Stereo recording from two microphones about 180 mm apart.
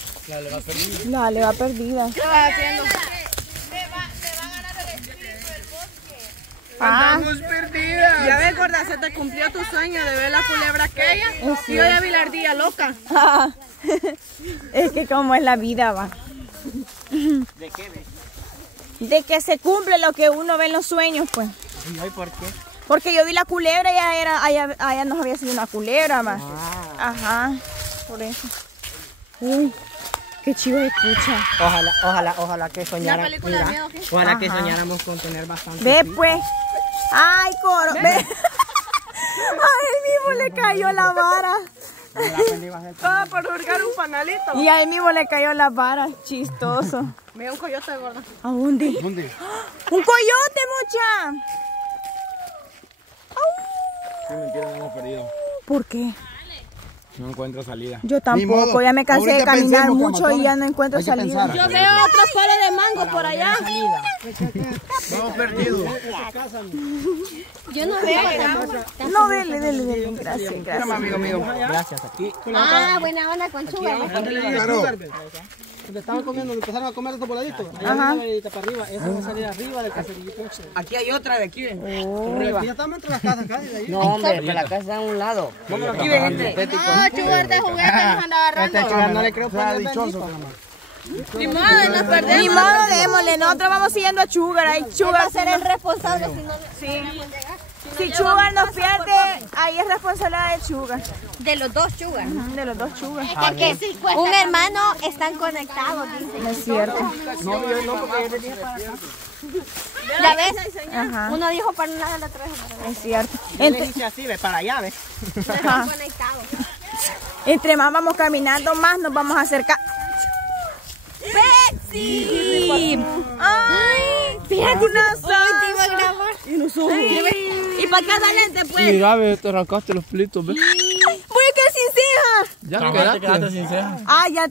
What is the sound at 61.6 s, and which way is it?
Speech, 40° left (ahead or behind).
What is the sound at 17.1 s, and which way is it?
Speech, 5° right (ahead or behind).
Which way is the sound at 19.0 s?
15° right (ahead or behind).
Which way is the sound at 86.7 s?
60° left (ahead or behind).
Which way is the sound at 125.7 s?
40° right (ahead or behind).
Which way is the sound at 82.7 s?
80° left.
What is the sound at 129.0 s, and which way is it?
Speech, 45° right (ahead or behind).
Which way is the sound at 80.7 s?
60° right (ahead or behind).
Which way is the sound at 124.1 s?
15° right (ahead or behind).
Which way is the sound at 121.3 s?
65° right (ahead or behind).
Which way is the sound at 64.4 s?
50° left (ahead or behind).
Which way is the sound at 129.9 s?
50° right (ahead or behind).